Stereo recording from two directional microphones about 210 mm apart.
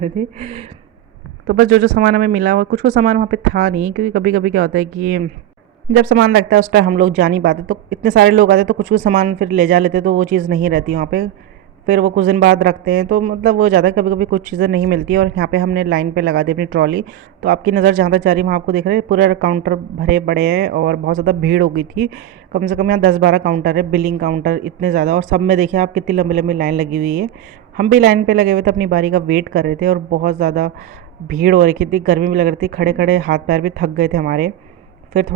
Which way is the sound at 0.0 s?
30° right (ahead or behind).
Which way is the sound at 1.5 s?
45° right (ahead or behind).